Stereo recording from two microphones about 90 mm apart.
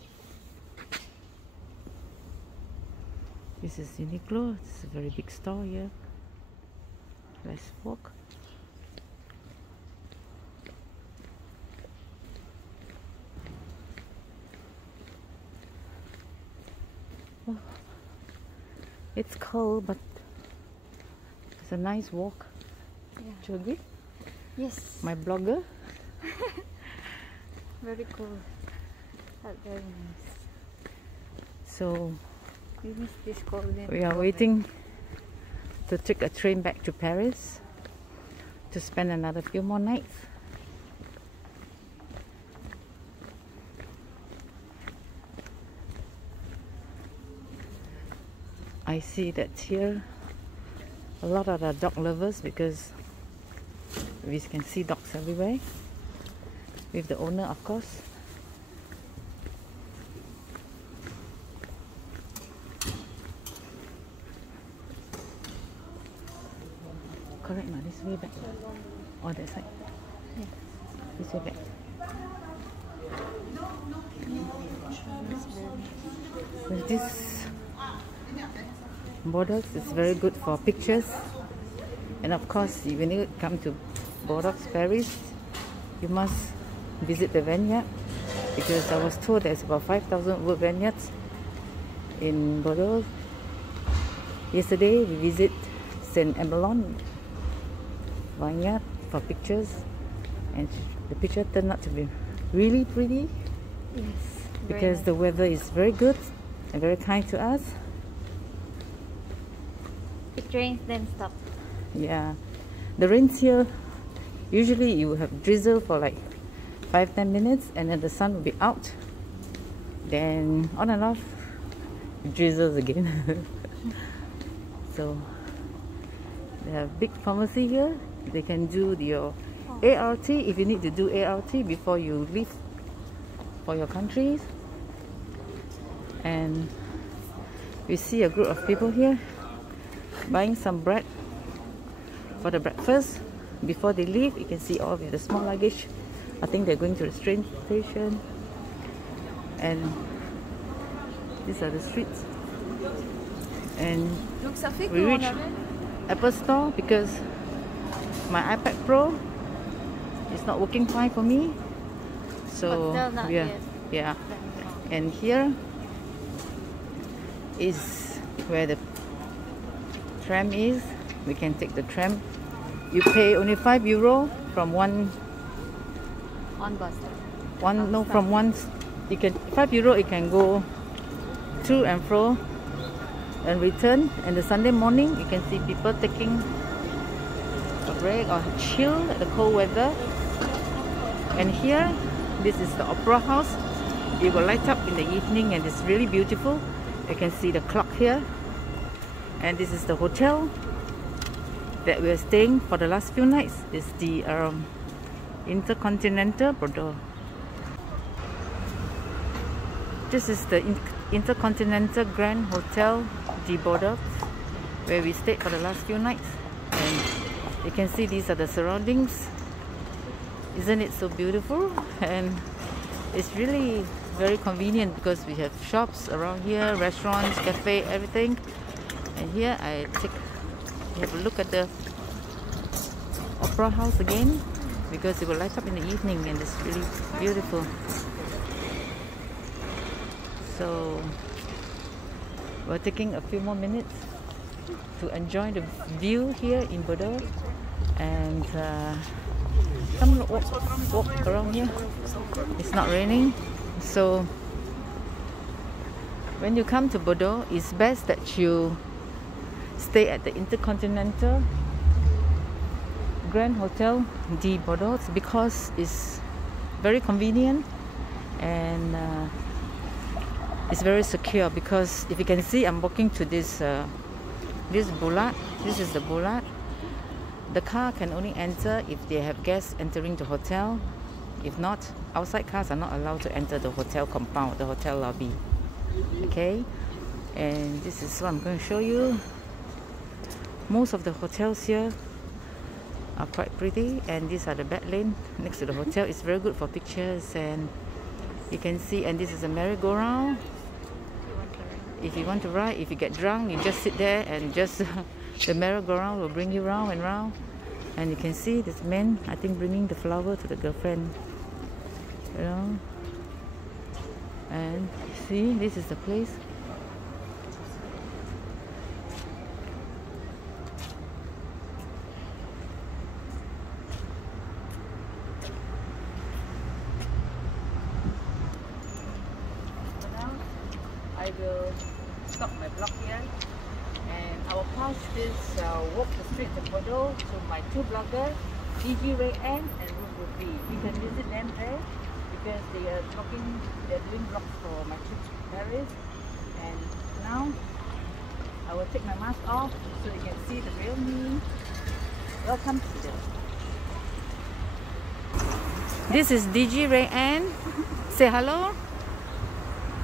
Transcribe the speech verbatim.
This is Uniqlo. This is a very big store here. Let's walk. Oh, it's cold, but it's a nice walk. Yeah. Do you agree? Yes. My blogger. Very cool. That's very nice. So we miss this golden we are waiting to take a train back to Paris to spend another few more nights. I see that here a lot of the dog lovers, because we can see dogs everywhere, with the owner of course. Correct, ma, this way back. Oh, that side. Yeah. This way back. With this Bordeaux, it's very good for pictures. And of course, when you come to Bordeaux, Paris, you must visit the vineyard, because I was told there's about five thousand wood vineyards in Bordeaux. Yesterday we visit Saint-Emilion vineyard for pictures, and the picture turned out to be really pretty. Yes, because nice. The weather is very good and very kind to us. It rains then stop. Yeah, the rains here usually you have drizzle for like five ten minutes, and then the sun will be out, then on and off it drizzles again. So they have big pharmacy here. They can do your A R T if you need to do A R T before you leave for your countries. And we see a group of people here buying some bread for the breakfast before they leave. You can see all of the small luggage. I think they're going to the train station. And these are the streets. And we reach Apple Store because my iPad Pro is not working fine for me. So yeah, yet. yeah. And here is where the tram is. We can take the tram. You pay only five euro from one. One bus. One no, from one. You can five euro. It can go to and fro and return. And the Sunday morning, you can see people taking a break or chill at the cold weather. And here, this is the Opera House. It will light up in the evening and it's really beautiful. You can see the clock here. And this is the hotel that we are staying for the last few nights. It's the um, Intercontinental Bordeaux. This is the Intercontinental Grand Hotel de Bordeaux, where we stayed for the last few nights. And you can see these are the surroundings. Isn't it so beautiful? And it's really very convenient because we have shops around here, restaurants, cafe, everything. And here I take have a look at the Opera House again, because it will light up in the evening and it's really beautiful. So we're taking a few more minutes to enjoy the view here in Bordeaux, and uh, come walk, walk around here. It's not raining, so when you come to Bordeaux, it's best that you stay at the Intercontinental Grand Hotel de Bordeaux because it's very convenient and uh, it's very secure. Because if you can see, I'm walking to this uh, this boulevard. This is the boulevard. The car can only enter if they have guests entering the hotel. If not, outside cars are not allowed to enter the hotel compound, the hotel lobby. Okay, and this is what I'm going to show you. Most of the hotels here are quite pretty, and these are the back lane next to the hotel. It's very good for pictures, and you can see, and this is a merry-go-round. If you want to ride, if you get drunk, you just sit there and just the merry-go-round will bring you round and round. And you can see this man, I think, bringing the flower to the girlfriend, you know. And see, this is the place. I will stop my vlog here, and I will pass this uh, walk the streets of Bordeaux to my two bloggers, D G Ray Ann and Ruth Ruby. You can visit them there because they are talking, they're doing vlogs for my trip to Paris. And now I will take my mask off so you can see the real me. Welcome to them. This is D G Ray Ann. Say hello.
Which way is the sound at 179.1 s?
5° left (ahead or behind).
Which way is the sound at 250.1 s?
20° right (ahead or behind).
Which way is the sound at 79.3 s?
30° left (ahead or behind).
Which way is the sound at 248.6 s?
15° right (ahead or behind).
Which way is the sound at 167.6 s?
Centre (ahead or behind).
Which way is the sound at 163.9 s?
10° left (ahead or behind).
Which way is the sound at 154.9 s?
10° left (ahead or behind).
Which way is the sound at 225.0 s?
Centre (ahead or behind).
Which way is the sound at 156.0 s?
5° left (ahead or behind).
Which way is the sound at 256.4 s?
10° right (ahead or behind).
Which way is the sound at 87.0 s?
20° left (ahead or behind).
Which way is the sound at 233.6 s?
10° right (ahead or behind).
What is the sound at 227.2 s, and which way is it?
Speech, 10° left (ahead or behind).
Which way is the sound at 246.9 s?
20° right (ahead or behind).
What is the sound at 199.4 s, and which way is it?
Speech, 5° right (ahead or behind).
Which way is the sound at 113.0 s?
35° left (ahead or behind).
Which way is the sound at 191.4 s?
Centre (ahead or behind).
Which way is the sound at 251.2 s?
10° right (ahead or behind).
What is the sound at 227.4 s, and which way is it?
Speech, centre (ahead or behind).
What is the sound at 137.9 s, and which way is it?
Speech, 10° left (ahead or behind).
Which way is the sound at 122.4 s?
30° left (ahead or behind).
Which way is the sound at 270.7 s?
Centre (ahead or behind).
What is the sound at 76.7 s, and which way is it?
Speech, 15° left (ahead or behind).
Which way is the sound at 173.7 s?
10° left (ahead or behind).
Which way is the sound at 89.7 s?
25° left (ahead or behind).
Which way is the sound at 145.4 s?
25° left (ahead or behind).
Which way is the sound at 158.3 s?
10° left (ahead or behind).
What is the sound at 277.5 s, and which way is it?
Speech, centre (ahead or behind).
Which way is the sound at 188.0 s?
10° left (ahead or behind).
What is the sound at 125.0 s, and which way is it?
Speech, 40° left (ahead or behind).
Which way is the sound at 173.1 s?
20° left (ahead or behind).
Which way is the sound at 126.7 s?
30° left (ahead or behind).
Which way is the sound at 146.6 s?
20° left (ahead or behind).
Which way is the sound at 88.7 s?
10° left (ahead or behind).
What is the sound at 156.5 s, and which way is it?
Speech, 15° left (ahead or behind).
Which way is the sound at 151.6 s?
30° left (ahead or behind).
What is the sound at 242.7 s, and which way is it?
Speech, 10° right (ahead or behind).